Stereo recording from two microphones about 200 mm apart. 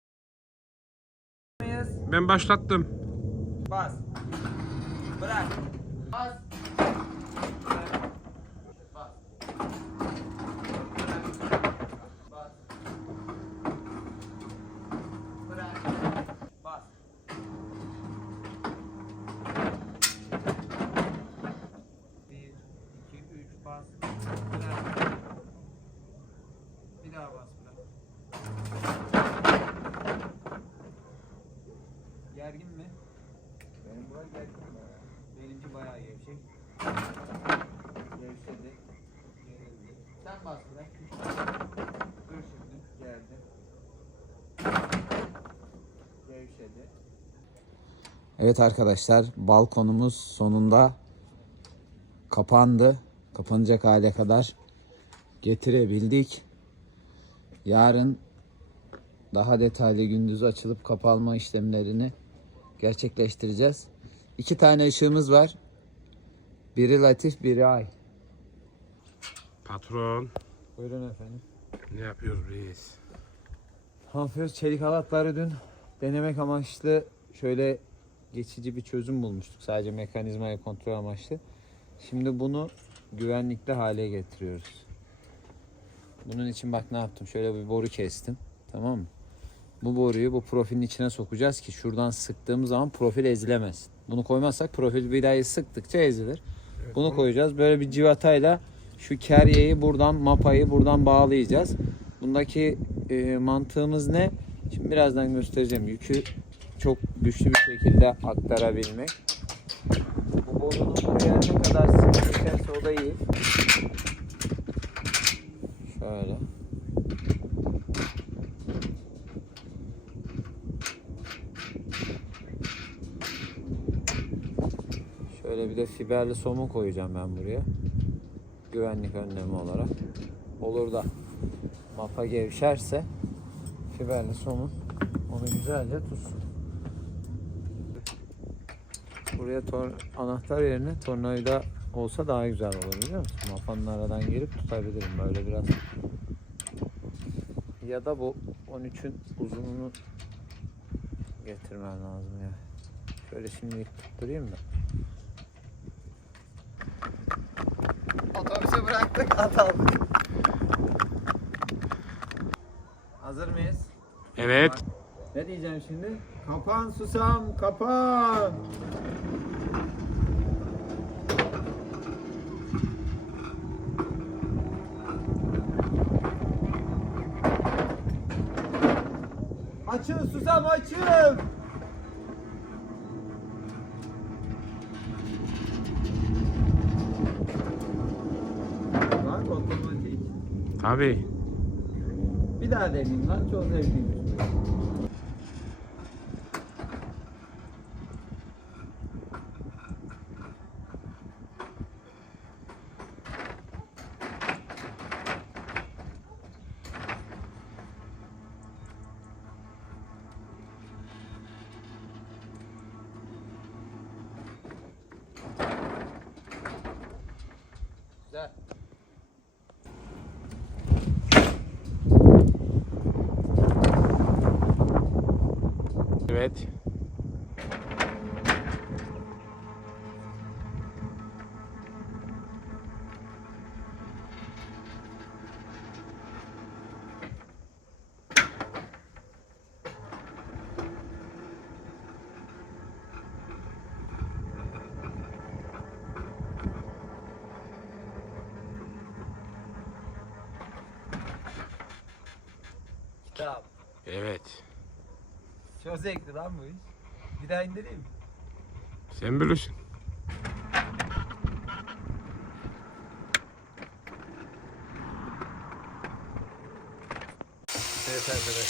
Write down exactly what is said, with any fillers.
Ben başlattım. Bas. Bırak. Bas. Bırak. Bas. Bas. Bırak. Bas. Bir, iki, üç, bas. Bırak. Bir daha bas. Bırak. Gergin mi? Benim buraya gergin mi? Benimki bayağı gevşek. Gevşedi. Gerildi. Sen bas bırak. Dur şimdi. Geldi. Gevşedi. Evet arkadaşlar, balkonumuz sonunda kapandı. Kapanacak hale kadar getirebildik. Yarın daha detaylı gündüz açılıp kapalma işlemlerini gerçekleştireceğiz. İki tane ışığımız var. Biri Latif, biri Ay. Patron. Buyurun efendim. Ne yapıyoruz biz? Hanför çelik halatları dün denemek amaçlı şöyle geçici bir çözüm bulmuştuk. Sadece mekanizmayı kontrol amaçlı. Şimdi bunu güvenlikli hale getiriyoruz. Bunun için bak ne yaptım. Şöyle bir boru kestim. Tamam mı? Bu boruyu bu profilin içine sokacağız ki şuradan sıktığımız zaman profil ezilemez. Bunu koymazsak profil vidayı sıktıkça ezilir. Evet, bunu koyacağız. Böyle bir civatayla şu keryeyi buradan, mapayı buradan bağlayacağız. Bundaki e, mantığımız ne? Şimdi birazdan göstereceğim. Yükü çok güçlü bir şekilde aktarabilmek. Bu borunun buraya ne kadar sık geçerse o da iyi. Şöyle. Şöyle bir de fiberli somun koyacağım ben buraya. Güvenlik önlemi olarak. Olur da mapa gevşerse fiberli somun onu güzelce tutsun. Buraya tor anahtar yerine tornavida olsa daha güzel olur biliyor musun? Mapanın aradan girip tutabilirim böyle biraz. Ya da bu on üçün uzunluğunu getirmen lazım ya. Şöyle şimdilik tutturayım da. Otobüse bıraktık, at aldık. Hazır mıyız? Evet. Ne diyeceğim şimdi? Kapan susam, kapan. Açın susam, açın. Bak otomatik. Abi. Bir daha deneyeyim lan, çok zevkliymiş. Güzel. Evet. Kitap. Evet. Çok zevkli lan bu iş. Bir daha indireyim mi? Sen bilirsin. Evet arkadaşlar.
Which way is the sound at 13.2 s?
Centre (ahead or behind).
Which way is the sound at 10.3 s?
Centre (ahead or behind).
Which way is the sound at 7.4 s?
Centre (ahead or behind).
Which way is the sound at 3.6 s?
Centre (ahead or behind).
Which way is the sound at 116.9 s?
5° left (ahead or behind).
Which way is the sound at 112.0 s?
Centre (ahead or behind).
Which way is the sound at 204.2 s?
5° left (ahead or behind).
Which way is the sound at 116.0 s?
20° right (ahead or behind).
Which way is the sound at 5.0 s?
Centre (ahead or behind).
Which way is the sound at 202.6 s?
5° left (ahead or behind).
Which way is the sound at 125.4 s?
20° right (ahead or behind).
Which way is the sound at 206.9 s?
5° left (ahead or behind).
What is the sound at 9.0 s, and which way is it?
Vehicle, 5° left (ahead or behind).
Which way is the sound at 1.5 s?
5° left (ahead or behind).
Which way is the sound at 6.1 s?
Centre (ahead or behind).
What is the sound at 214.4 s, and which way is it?
Drawer open or close, centre (ahead or behind).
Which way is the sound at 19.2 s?
Centre (ahead or behind).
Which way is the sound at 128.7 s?
20° right (ahead or behind).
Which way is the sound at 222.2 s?
Centre (ahead or behind).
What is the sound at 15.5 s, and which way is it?
Vehicle, centre (ahead or behind).